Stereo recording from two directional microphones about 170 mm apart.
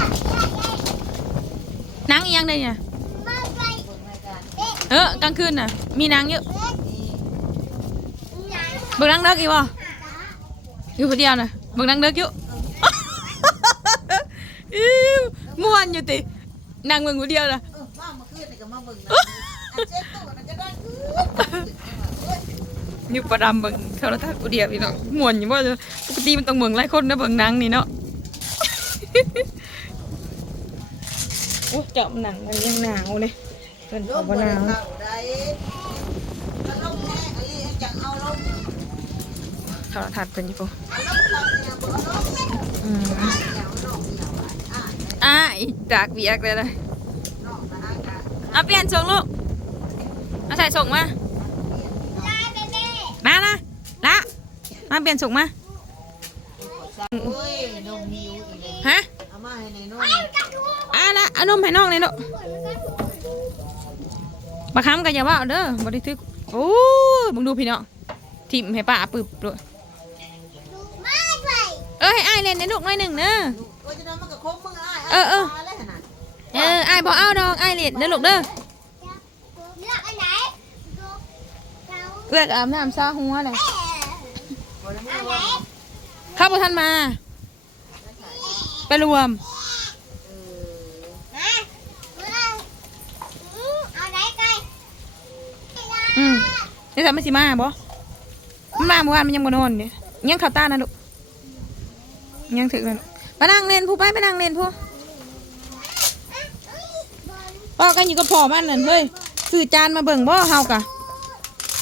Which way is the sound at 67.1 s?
Centre (ahead or behind).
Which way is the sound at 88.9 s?
5° right (ahead or behind).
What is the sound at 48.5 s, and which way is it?
Speech, 10° right (ahead or behind).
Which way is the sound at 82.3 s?
20° right (ahead or behind).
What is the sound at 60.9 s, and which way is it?
Speech, 15° left (ahead or behind).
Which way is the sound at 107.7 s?
25° right (ahead or behind).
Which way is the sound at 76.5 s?
5° right (ahead or behind).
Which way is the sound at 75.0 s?
10° right (ahead or behind).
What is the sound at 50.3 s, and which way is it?
Speech, centre (ahead or behind).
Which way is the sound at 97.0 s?
10° right (ahead or behind).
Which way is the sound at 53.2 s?
10° right (ahead or behind).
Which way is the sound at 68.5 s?
Centre (ahead or behind).